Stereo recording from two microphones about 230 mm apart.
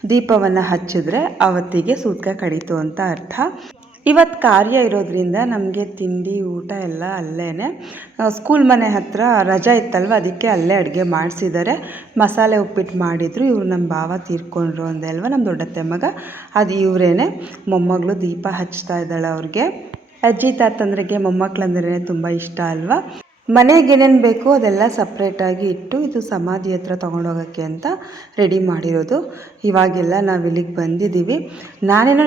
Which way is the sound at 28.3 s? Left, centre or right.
Centre.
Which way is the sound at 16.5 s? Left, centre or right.
Centre.